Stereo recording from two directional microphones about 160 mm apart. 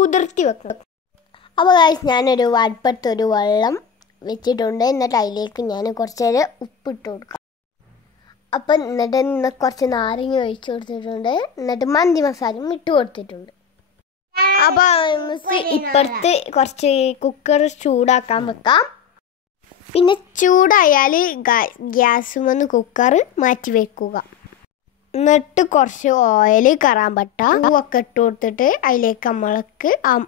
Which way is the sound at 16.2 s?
40° left (ahead or behind).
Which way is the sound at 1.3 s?
30° left (ahead or behind).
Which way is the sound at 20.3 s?
55° left (ahead or behind).